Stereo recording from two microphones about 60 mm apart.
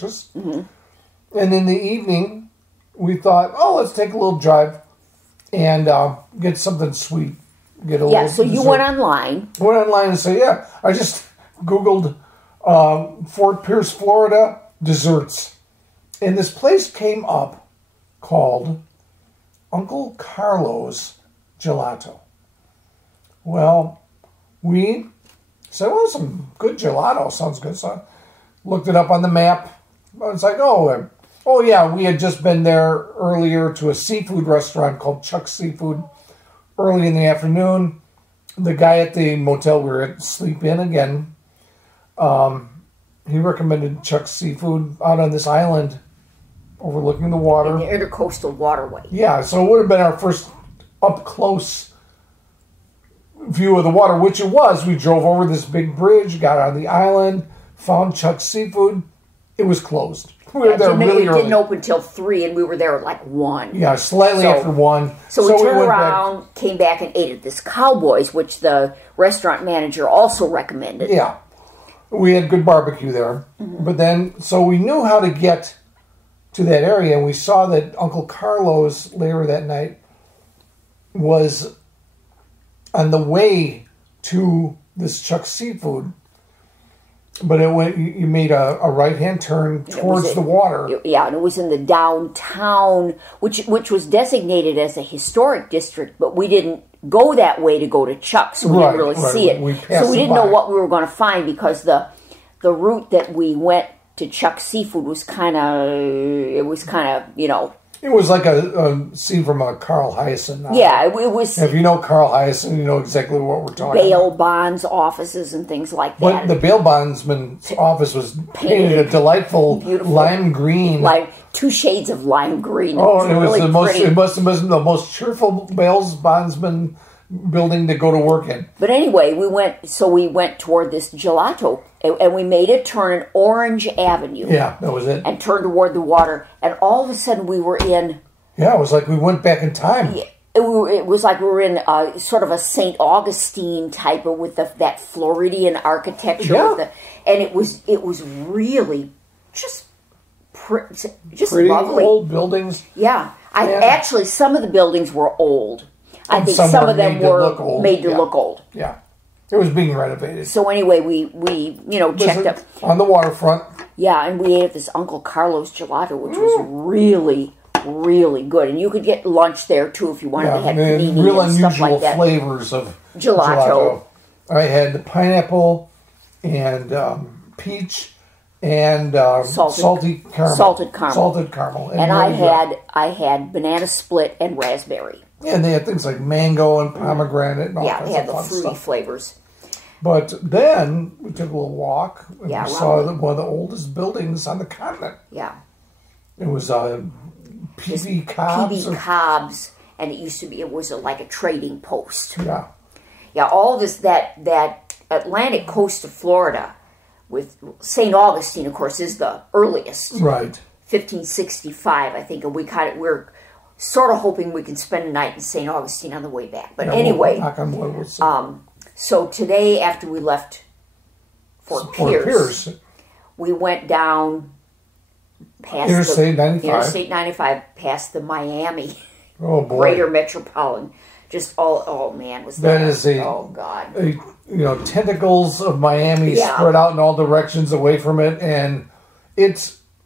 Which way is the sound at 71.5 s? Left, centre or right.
Left.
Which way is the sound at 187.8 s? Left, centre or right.
Right.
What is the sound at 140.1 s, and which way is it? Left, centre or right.
A woman's voice, right.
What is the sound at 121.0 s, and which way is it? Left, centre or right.
Speech, right.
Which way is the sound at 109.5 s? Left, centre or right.
Left.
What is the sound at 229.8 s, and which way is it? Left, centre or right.
Speech, right.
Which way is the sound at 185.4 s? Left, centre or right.
Left.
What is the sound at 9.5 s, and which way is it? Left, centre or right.
Speech, left.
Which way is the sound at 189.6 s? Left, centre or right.
Left.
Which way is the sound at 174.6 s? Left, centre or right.
Left.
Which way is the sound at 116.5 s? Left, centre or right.
Left.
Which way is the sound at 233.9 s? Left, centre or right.
Left.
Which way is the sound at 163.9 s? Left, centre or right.
Right.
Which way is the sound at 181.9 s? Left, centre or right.
Right.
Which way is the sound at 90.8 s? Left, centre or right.
Right.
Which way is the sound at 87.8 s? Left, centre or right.
Left.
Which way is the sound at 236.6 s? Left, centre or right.
Left.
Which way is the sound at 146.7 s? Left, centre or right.
Right.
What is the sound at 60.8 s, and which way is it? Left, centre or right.
Speech, right.